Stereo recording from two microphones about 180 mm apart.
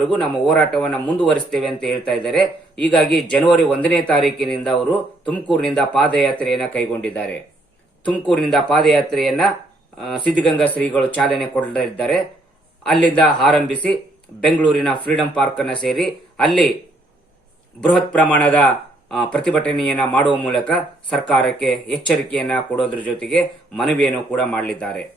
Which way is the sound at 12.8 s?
5° left (ahead or behind).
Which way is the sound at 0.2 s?
Centre (ahead or behind).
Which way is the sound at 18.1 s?
10° left (ahead or behind).